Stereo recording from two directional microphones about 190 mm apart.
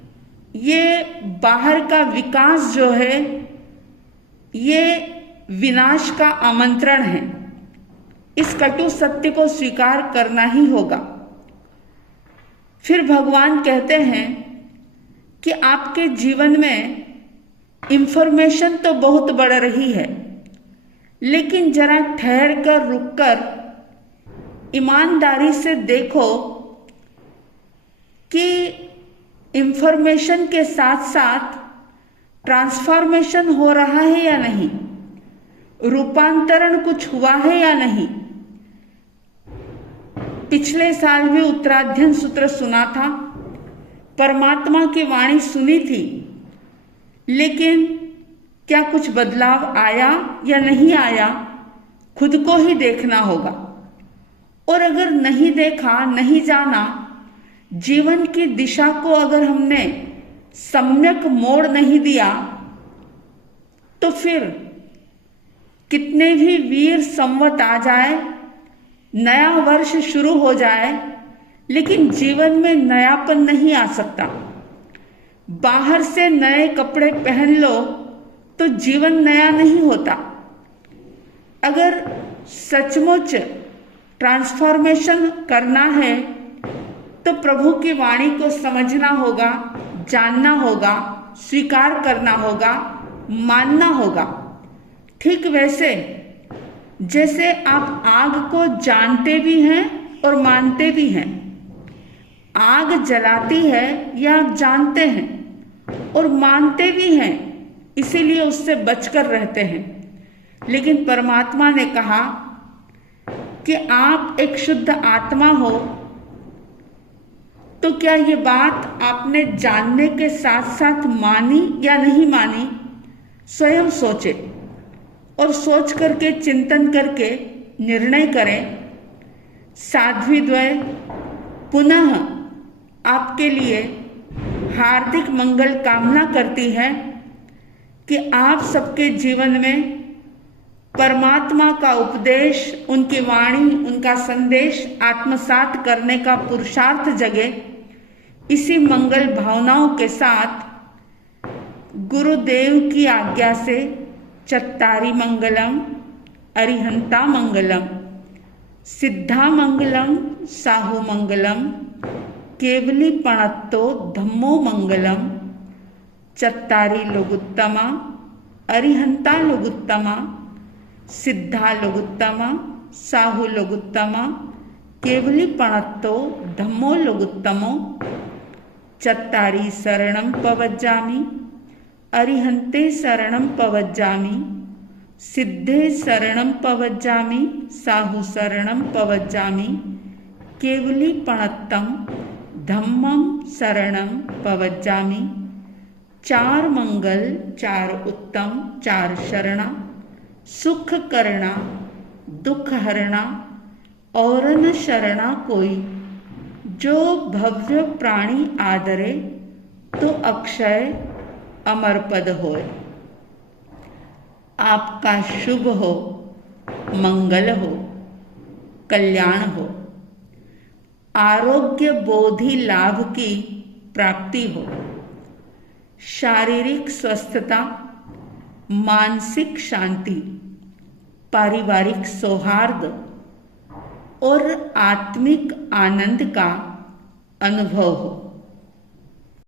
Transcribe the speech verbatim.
ये बाहर का विकास जो है ये विनाश का आमंत्रण है। इस कटु सत्य को स्वीकार करना ही होगा। फिर भगवान कहते हैं कि आपके जीवन में इंफॉर्मेशन तो बहुत बढ़ रही है, लेकिन जरा ठहर कर रुक कर ईमानदारी से देखो कि इंफॉर्मेशन के साथ साथ ट्रांसफॉर्मेशन हो रहा है या नहीं, रूपांतरण कुछ हुआ है या नहीं। पिछले साल भी उत्तराध्ययन सूत्र सुना था, परमात्मा की वाणी सुनी थी, लेकिन क्या कुछ बदलाव आया या नहीं आया, खुद को ही देखना होगा। और अगर नहीं देखा, नहीं जाना, जीवन की दिशा को अगर हमने सम्यक मोड़ नहीं दिया, तो फिर कितने भी वीर संवत आ जाए, नया वर्ष शुरू हो जाए, लेकिन जीवन में नयापन नहीं आ सकता। बाहर से नए कपड़े पहन लो तो जीवन नया नहीं होता। अगर सचमुच ट्रांसफॉर्मेशन करना है तो प्रभु की वाणी को समझना होगा, जानना होगा, स्वीकार करना होगा, मानना होगा। ठीक वैसे जैसे आप आग को जानते भी हैं और मानते भी हैं। आग जलाती है यह आप जानते हैं और मानते भी हैं, इसीलिए उससे बचकर रहते हैं। लेकिन परमात्मा ने कहा कि आप एक शुद्ध आत्मा हो, तो क्या ये बात आपने जानने के साथ साथ मानी या नहीं मानी, स्वयं सोचे और सोच करके चिंतन करके निर्णय करें। साध्वी द्वय पुनः आपके लिए हार्दिक मंगल कामना करती है कि आप सबके जीवन में परमात्मा का उपदेश, उनकी वाणी, उनका संदेश आत्मसात करने का पुरुषार्थ जगे। इसी मंगल भावनाओं के साथ गुरुदेव की आज्ञा से चत्तारी मंगलम, अरिहंता मंगलम, सिद्धा मंगलम, साहू मंगलम, केवली पणत्तो धम्मो मंगलम, चत्तारी लोगुत्तमा, अरिहंता लोगुत्तमा, सिद्धा लोगुत्तमा, साहू लोगुत्तमा, केवली पणत्तो धम्मो लोगुत्तमो, चत्तारी शरणं पवज्जामि, अरिहंते शरणं पवज्जामि, सिद्धे शरणं पवज्जामि, साहू शरणं पवज्जामि, केवली पणत्तं धम्मं शरणं पवज्जामि। चार मंगल, चार उत्तम, चार शरणा, सुख करना, दुख हरना, और न शरणा कोई। जो भव्य प्राणी आदरे, तो अक्षय अमर पद होए। आपका शुभ हो, मंगल हो, कल्याण हो, आरोग्य बोधि लाभ की प्राप्ति हो, शारीरिक स्वस्थता, मानसिक शांति, पारिवारिक सौहार्द और आत्मिक आनंद का अनुभव हो।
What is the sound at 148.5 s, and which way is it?
A woman's voice, 50° right (ahead or behind).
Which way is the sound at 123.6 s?
50° right (ahead or behind).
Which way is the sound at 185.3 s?
50° right (ahead or behind).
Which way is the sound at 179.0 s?
50° right (ahead or behind).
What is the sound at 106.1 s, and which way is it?
A woman's voice, 50° right (ahead or behind).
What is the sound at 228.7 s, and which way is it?
A woman's voice, 50° right (ahead or behind).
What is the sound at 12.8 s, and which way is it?
A woman's voice, 50° right (ahead or behind).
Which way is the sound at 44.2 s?
50° right (ahead or behind).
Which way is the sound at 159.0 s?
50° right (ahead or behind).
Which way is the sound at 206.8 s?
50° right (ahead or behind).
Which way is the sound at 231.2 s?
50° right (ahead or behind).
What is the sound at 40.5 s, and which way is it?
A woman's voice, 50° right (ahead or behind).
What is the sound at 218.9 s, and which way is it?
A woman's voice, 50° right (ahead or behind).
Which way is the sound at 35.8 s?
50° right (ahead or behind).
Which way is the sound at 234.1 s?
55° right (ahead or behind).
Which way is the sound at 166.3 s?
50° right (ahead or behind).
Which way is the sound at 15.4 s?
50° right (ahead or behind).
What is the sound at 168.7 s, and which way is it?
A woman's voice, 50° right (ahead or behind).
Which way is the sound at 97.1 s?
50° right (ahead or behind).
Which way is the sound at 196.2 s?
50° right (ahead or behind).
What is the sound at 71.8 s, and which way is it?
A woman's voice, 50° right (ahead or behind).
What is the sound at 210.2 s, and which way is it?
A woman's voice, 50° right (ahead or behind).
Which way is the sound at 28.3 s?
55° right (ahead or behind).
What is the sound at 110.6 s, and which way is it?
A woman's voice, 50° right (ahead or behind).